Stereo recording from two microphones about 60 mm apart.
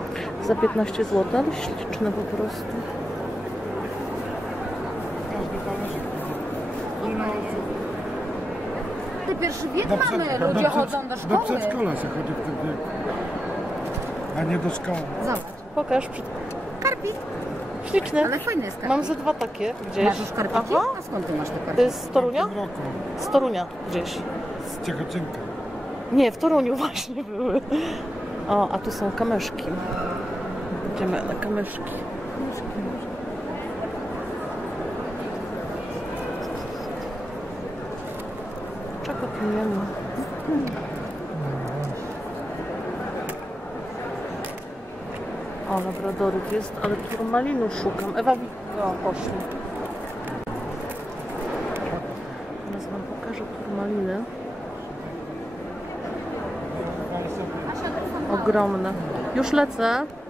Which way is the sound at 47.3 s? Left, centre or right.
Left.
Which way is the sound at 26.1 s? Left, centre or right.
Centre.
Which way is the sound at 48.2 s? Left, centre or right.
Centre.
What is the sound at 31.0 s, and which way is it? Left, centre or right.
Speech, centre.